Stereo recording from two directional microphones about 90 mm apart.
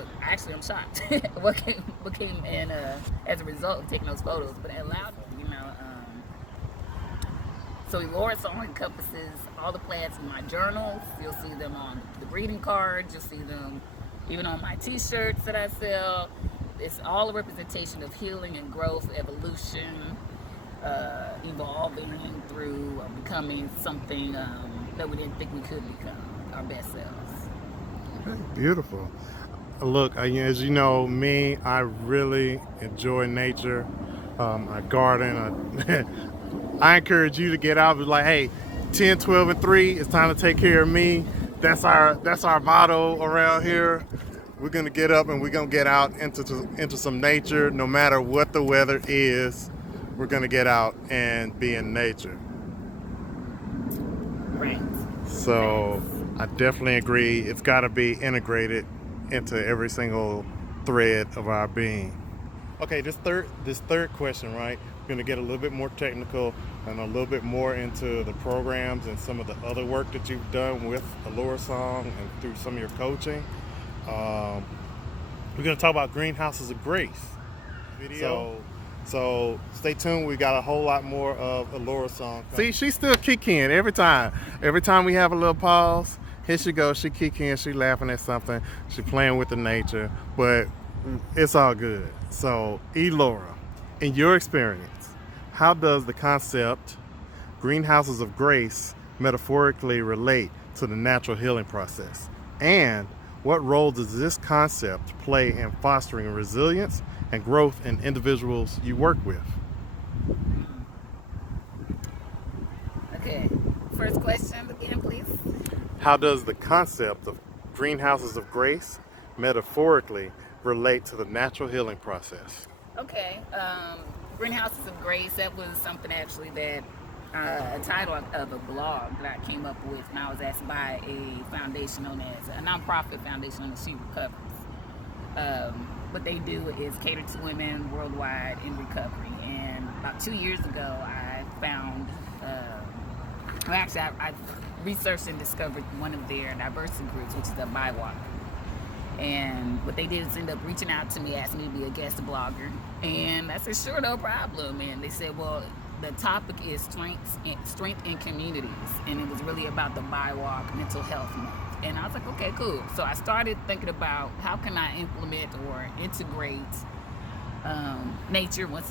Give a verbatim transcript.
Actually, I'm shocked what came what came in uh, as a result of taking those photos, but it allowed, you know. Um, so Laura Song encompasses all the plants in my journals. You'll see them on the greeting cards. You'll see them even on my T-shirts that I sell. It's all a representation of healing and growth, evolution, uh, evolving through uh, becoming something um, that we didn't think we could become, our best selves. Okay, beautiful. Look, as you know, me, I really enjoy nature. Um, I garden. I, I encourage you to get out. Be like, hey, ten, twelve, and three, it's time to take care of me. That's our that's our motto around here. We're gonna get up and we're gonna get out into into some nature, no matter what the weather is. We're gonna get out and be in nature. Right. So I definitely agree. It's got to be integrated into every single thread of our being. Okay, this third this third question, right? We're gonna get a little bit more technical and a little bit more into the programs and some of the other work that you've done with Allure Song and through some of your coaching. Um, we're gonna talk about Greenhouses of Grace video. So, so stay tuned. We got a whole lot more of Allure Song. See, she's still kicking every time. Every time we have a little pause, here she goes. She kicking. She laughing at something. She playing with the nature, but it's all good. So, Elora, in your experience, how does the concept Greenhouses of Grace metaphorically relate to the natural healing process? And what role does this concept play in fostering resilience and growth in individuals you work with? Okay, first question again, please. How does the concept of Greenhouses of Grace metaphorically relate to the natural healing process? Okay, um, Greenhouses of Grace, that was something actually that, uh, a title of a blog that I came up with when I was asked by a foundation known as, a nonprofit foundation known as She Recovers. Um, what they do is cater to women worldwide in recovery. And about two years ago, I found, uh, well actually I, I researched and discovered one of their diversity groups, which is the BIWOC. And what they did is end up reaching out to me, asking me to be a guest blogger. And I said, sure, no problem. And they said, well, the topic is strengths and, strength in communities. And it was really about the BIWOC Mental Health Month. And I was like, okay, cool. So I started thinking about how can I implement or integrate um, nature once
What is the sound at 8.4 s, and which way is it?
Speech, 40° left (ahead or behind).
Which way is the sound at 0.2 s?
45° left (ahead or behind).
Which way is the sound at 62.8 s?
5° left (ahead or behind).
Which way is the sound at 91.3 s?
35° right (ahead or behind).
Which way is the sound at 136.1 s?
30° left (ahead or behind).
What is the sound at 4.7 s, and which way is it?
Speech, 30° left (ahead or behind).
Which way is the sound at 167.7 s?
20° left (ahead or behind).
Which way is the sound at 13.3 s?
55° left (ahead or behind).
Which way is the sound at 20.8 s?
45° left (ahead or behind).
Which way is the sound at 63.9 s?
15° left (ahead or behind).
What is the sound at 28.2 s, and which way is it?
Speech, 35° right (ahead or behind).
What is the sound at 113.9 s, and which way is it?
Vehicle, 35° left (ahead or behind).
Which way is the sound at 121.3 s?
10° right (ahead or behind).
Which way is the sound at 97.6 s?
35° right (ahead or behind).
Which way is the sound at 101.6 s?
40° right (ahead or behind).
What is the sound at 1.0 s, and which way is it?
Speech, 35° left (ahead or behind).